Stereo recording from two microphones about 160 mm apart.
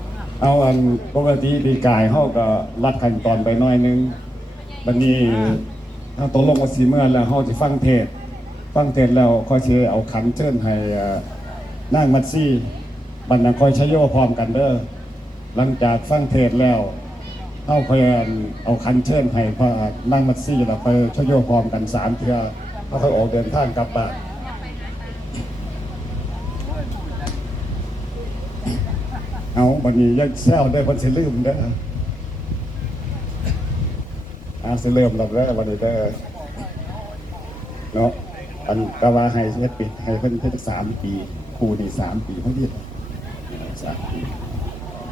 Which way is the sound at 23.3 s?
25° left (ahead or behind).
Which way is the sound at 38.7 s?
30° left (ahead or behind).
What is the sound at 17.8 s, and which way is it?
A man's voice, 20° left (ahead or behind).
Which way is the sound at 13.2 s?
25° left (ahead or behind).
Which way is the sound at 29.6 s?
25° left (ahead or behind).